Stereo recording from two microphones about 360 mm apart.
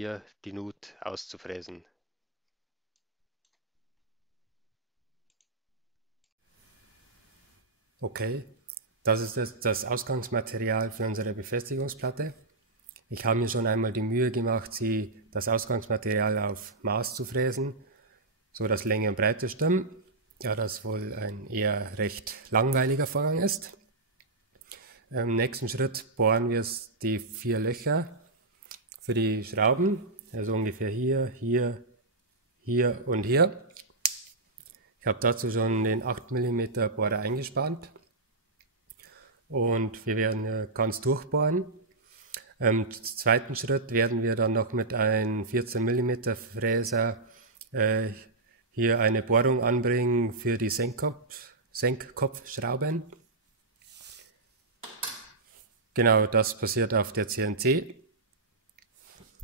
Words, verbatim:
hier die Nut auszufräsen. Okay, das ist das, das Ausgangsmaterial für unsere Befestigungsplatte. Ich habe mir schon einmal die Mühe gemacht, sie, das Ausgangsmaterial auf Maß zu fräsen, so dass Länge und Breite stimmen, ja, das wohl ein eher recht langweiliger Vorgang ist. Im nächsten Schritt bohren wir die vier Löcher für die Schrauben, also ungefähr hier, hier, hier und hier. Ich habe dazu schon den acht Millimeter Bohrer eingespannt und wir werden ganz durchbohren. Im zweiten Schritt werden wir dann noch mit einem vierzehn Millimeter Fräser äh, hier eine Bohrung anbringen für die Senkkopf, Senkkopfschrauben. Genau, das passiert auf der C N C.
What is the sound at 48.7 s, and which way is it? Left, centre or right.
Speech, right.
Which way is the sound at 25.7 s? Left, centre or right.
Right.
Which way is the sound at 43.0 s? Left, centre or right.
Right.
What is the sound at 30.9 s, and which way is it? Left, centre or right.
Speech, right.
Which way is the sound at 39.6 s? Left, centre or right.
Right.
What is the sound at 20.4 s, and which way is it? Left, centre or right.
Speech, right.